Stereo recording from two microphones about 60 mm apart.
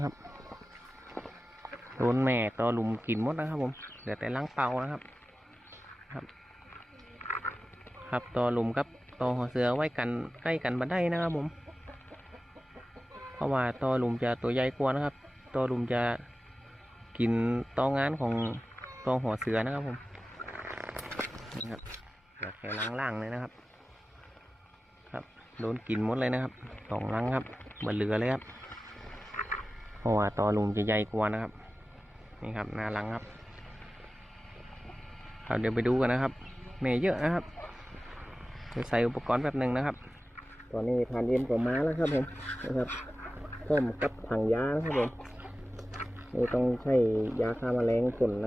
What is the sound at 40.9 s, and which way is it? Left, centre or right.
Speech, centre.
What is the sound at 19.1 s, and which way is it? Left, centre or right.
Speech, centre.